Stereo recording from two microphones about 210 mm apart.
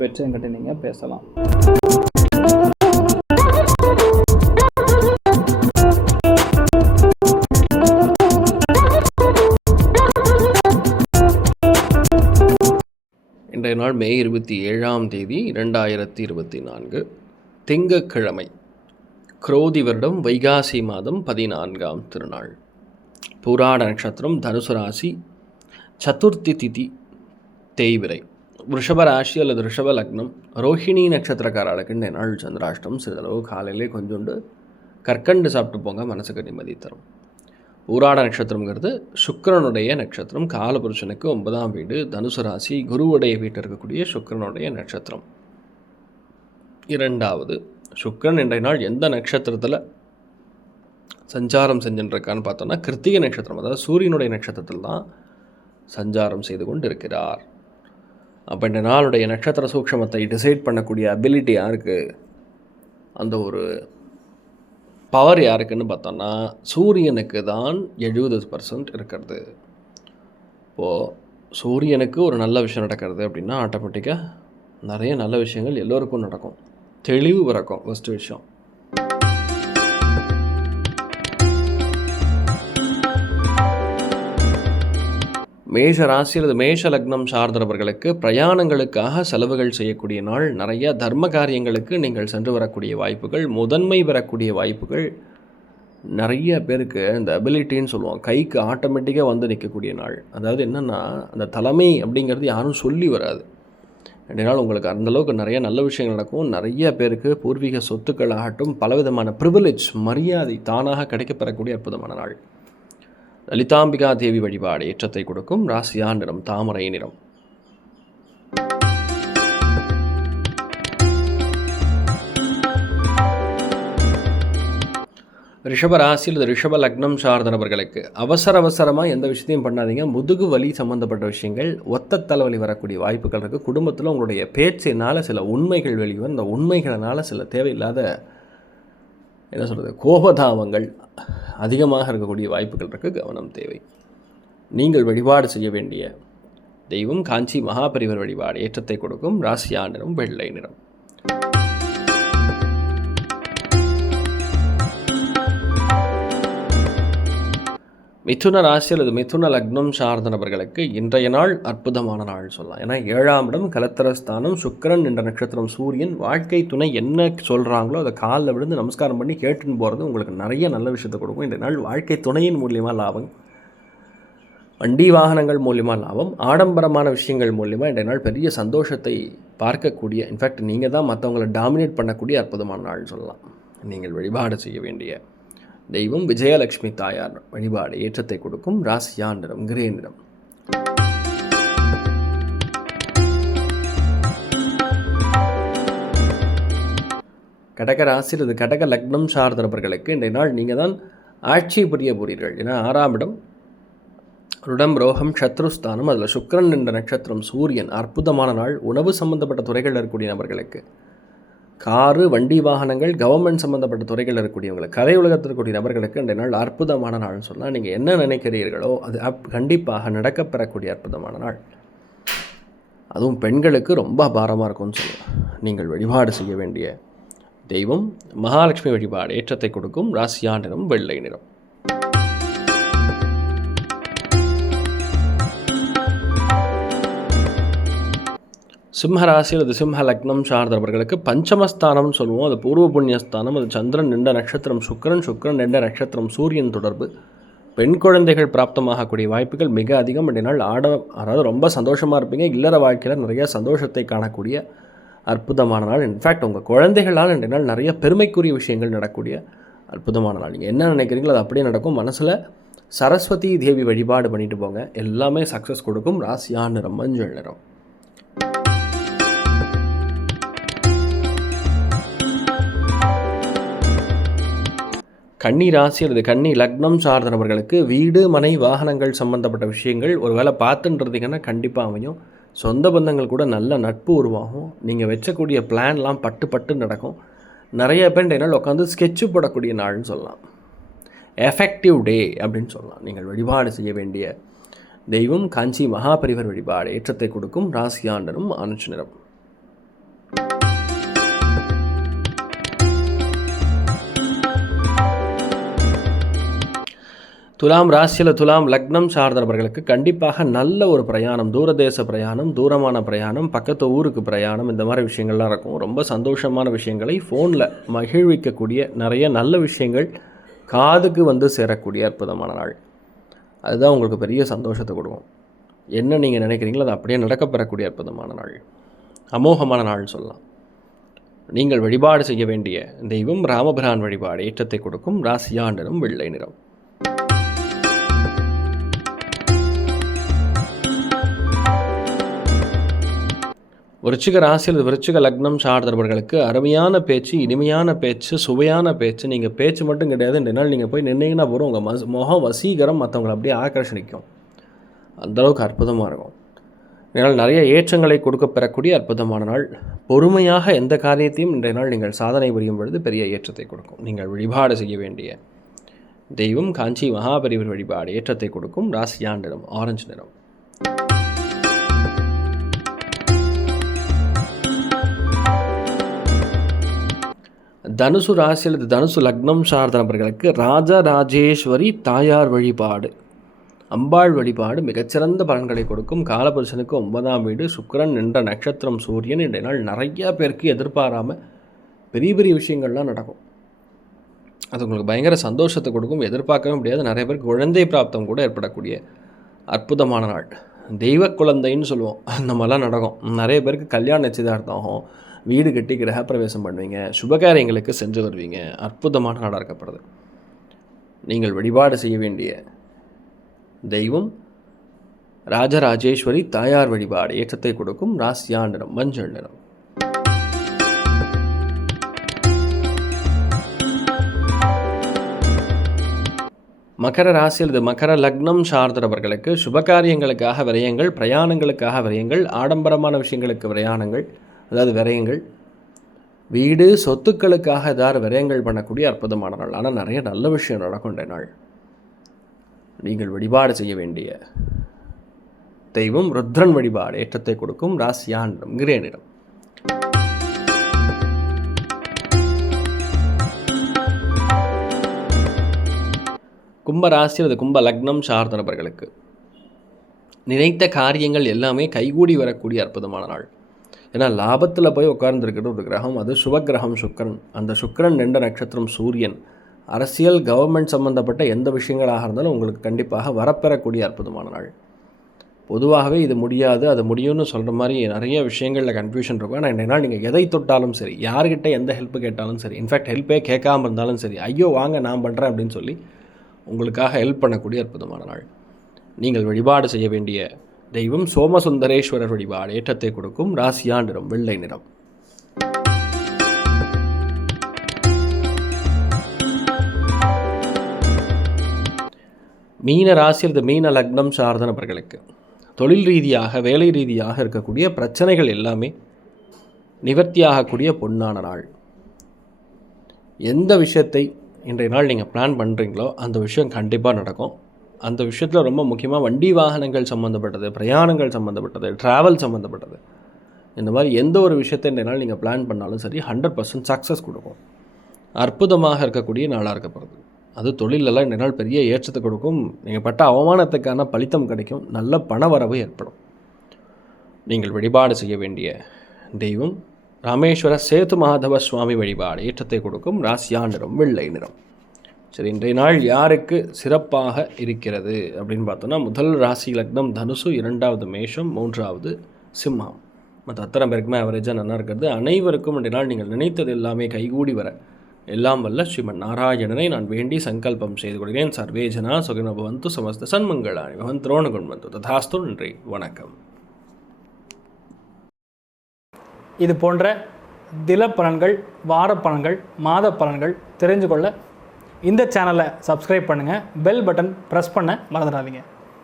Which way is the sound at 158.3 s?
5° left (ahead or behind).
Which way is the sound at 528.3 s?
5° right (ahead or behind).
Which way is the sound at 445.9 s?
15° left (ahead or behind).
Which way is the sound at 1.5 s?
Centre (ahead or behind).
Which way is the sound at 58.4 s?
5° left (ahead or behind).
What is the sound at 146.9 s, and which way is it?
Speech, 5° left (ahead or behind).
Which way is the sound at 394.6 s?
Centre (ahead or behind).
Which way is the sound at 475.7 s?
15° left (ahead or behind).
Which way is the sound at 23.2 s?
20° right (ahead or behind).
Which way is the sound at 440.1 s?
15° left (ahead or behind).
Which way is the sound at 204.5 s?
10° left (ahead or behind).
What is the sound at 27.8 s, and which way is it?
A man's voice, centre (ahead or behind).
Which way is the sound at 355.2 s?
10° left (ahead or behind).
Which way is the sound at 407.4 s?
Centre (ahead or behind).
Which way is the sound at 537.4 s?
5° left (ahead or behind).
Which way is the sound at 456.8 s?
5° left (ahead or behind).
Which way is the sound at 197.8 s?
15° left (ahead or behind).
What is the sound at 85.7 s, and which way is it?
Speech, 15° left (ahead or behind).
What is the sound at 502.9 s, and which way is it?
A man's voice, centre (ahead or behind).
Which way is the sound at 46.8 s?
Centre (ahead or behind).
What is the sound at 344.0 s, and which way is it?
Speech, 5° left (ahead or behind).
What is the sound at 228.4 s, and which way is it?
Speech, 5° right (ahead or behind).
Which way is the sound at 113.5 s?
5° left (ahead or behind).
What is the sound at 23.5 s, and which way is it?
Speech, 5° right (ahead or behind).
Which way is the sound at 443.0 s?
10° left (ahead or behind).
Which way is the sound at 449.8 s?
Centre (ahead or behind).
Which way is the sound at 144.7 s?
20° left (ahead or behind).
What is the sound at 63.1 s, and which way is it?
Speech, 15° left (ahead or behind).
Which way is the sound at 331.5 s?
5° left (ahead or behind).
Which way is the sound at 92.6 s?
5° left (ahead or behind).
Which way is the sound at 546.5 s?
Centre (ahead or behind).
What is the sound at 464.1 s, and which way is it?
A man's voice, 5° left (ahead or behind).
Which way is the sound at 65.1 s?
Centre (ahead or behind).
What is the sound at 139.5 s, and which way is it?
Speech, 25° left (ahead or behind).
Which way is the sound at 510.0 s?
5° left (ahead or behind).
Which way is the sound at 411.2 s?
5° left (ahead or behind).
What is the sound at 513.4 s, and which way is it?
A man's voice, 15° left (ahead or behind).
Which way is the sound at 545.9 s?
20° right (ahead or behind).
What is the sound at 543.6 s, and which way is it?
Speech, 5° right (ahead or behind).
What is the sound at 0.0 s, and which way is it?
Speech, 15° right (ahead or behind).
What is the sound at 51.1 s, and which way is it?
Speech, 5° right (ahead or behind).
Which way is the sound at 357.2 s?
10° left (ahead or behind).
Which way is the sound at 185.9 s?
10° left (ahead or behind).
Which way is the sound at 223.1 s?
20° left (ahead or behind).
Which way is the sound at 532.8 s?
5° left (ahead or behind).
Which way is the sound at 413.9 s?
15° left (ahead or behind).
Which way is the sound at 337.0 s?
Centre (ahead or behind).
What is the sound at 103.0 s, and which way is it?
Speech, 5° left (ahead or behind).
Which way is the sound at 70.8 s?
5° left (ahead or behind).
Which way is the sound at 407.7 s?
15° right (ahead or behind).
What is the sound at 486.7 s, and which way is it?
A man's voice, centre (ahead or behind).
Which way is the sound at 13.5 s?
5° left (ahead or behind).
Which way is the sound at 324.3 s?
15° left (ahead or behind).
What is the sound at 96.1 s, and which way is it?
Speech, 10° left (ahead or behind).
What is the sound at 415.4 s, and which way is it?
Speech, 10° left (ahead or behind).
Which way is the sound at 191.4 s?
Centre (ahead or behind).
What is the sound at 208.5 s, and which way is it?
Speech, 15° left (ahead or behind).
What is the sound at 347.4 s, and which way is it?
Speech, 5° left (ahead or behind).